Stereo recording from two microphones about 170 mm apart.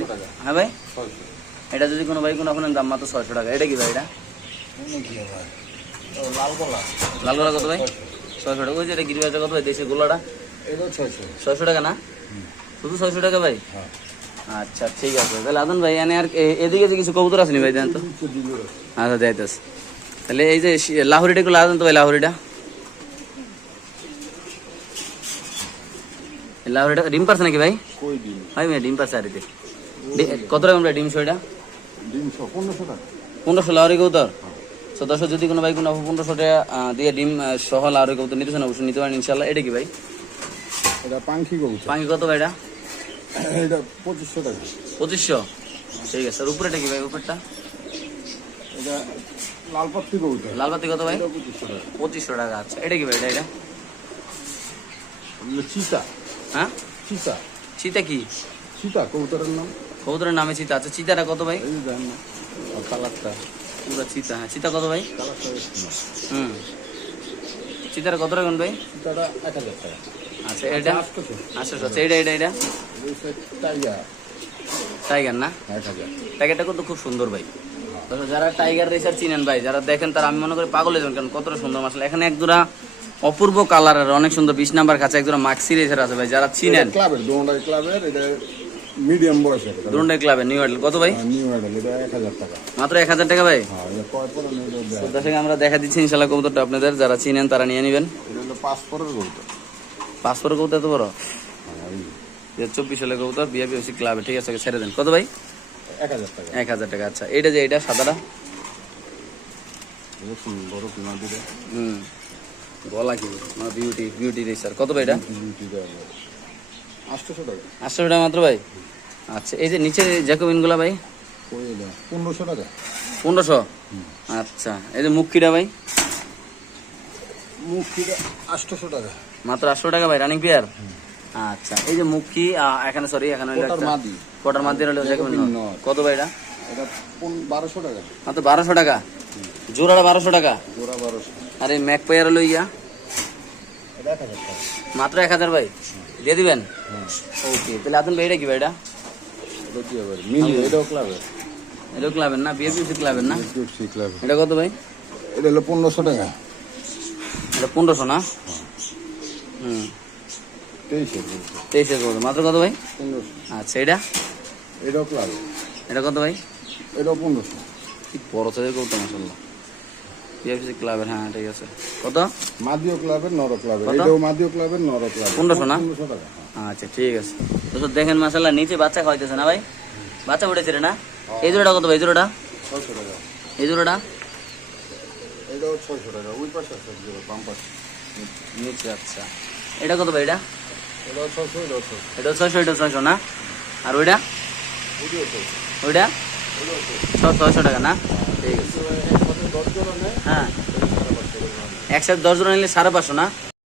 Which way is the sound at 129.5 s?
10° left (ahead or behind).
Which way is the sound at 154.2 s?
15° left (ahead or behind).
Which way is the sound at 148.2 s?
5° left (ahead or behind).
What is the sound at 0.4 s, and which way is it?
A man's voice, 15° right (ahead or behind).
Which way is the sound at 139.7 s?
50° left (ahead or behind).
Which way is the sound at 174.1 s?
50° right (ahead or behind).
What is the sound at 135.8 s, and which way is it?
A man's voice, 20° left (ahead or behind).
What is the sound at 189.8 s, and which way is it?
Speech, 10° right (ahead or behind).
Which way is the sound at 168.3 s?
25° left (ahead or behind).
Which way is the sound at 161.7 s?
10° left (ahead or behind).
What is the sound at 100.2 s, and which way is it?
Speech, 10° left (ahead or behind).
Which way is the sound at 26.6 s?
Centre (ahead or behind).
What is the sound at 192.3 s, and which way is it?
Speech, 5° left (ahead or behind).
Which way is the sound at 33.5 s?
5° right (ahead or behind).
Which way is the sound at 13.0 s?
25° right (ahead or behind).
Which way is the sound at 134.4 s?
20° left (ahead or behind).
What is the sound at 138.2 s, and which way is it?
A man's voice, 20° left (ahead or behind).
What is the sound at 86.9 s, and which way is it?
Speech, 40° right (ahead or behind).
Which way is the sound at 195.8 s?
10° right (ahead or behind).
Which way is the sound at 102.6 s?
10° left (ahead or behind).